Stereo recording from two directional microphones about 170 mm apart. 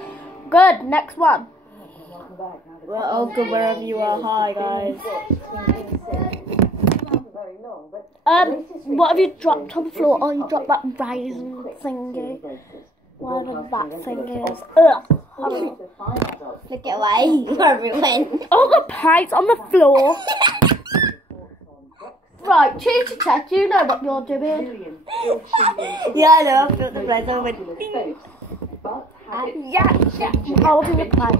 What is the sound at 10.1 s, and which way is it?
A child's voice, 20° right (ahead or behind).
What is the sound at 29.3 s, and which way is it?
A child's voice, 20° right (ahead or behind).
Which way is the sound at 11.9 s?
10° left (ahead or behind).